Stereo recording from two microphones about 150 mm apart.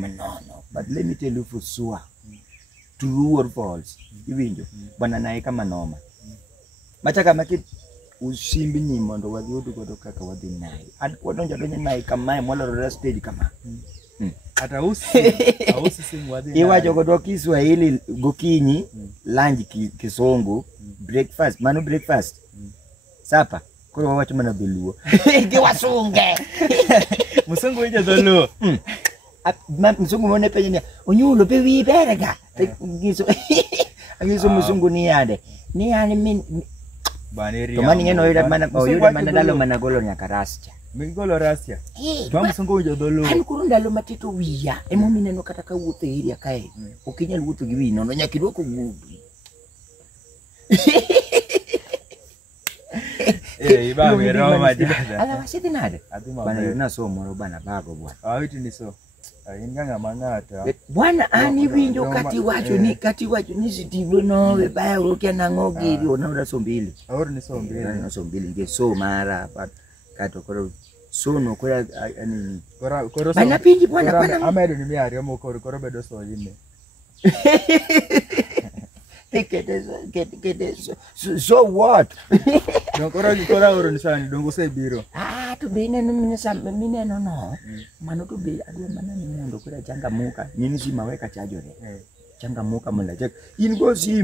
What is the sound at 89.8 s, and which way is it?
Speech, 20° right (ahead or behind).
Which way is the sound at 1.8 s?
20° right (ahead or behind).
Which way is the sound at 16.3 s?
15° right (ahead or behind).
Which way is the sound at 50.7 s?
35° right (ahead or behind).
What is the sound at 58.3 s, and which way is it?
Speech, 10° right (ahead or behind).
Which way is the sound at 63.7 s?
35° right (ahead or behind).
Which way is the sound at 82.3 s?
10° right (ahead or behind).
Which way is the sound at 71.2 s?
25° right (ahead or behind).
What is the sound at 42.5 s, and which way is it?
Speech, 15° right (ahead or behind).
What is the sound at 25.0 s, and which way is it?
Speech, 15° right (ahead or behind).